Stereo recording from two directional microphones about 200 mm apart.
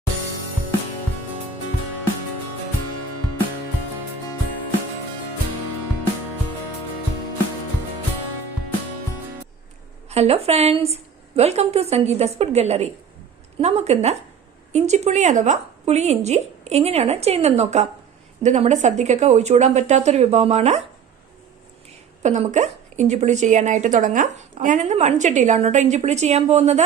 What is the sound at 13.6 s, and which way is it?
A woman's voice, 30° right (ahead or behind).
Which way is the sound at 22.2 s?
35° right (ahead or behind).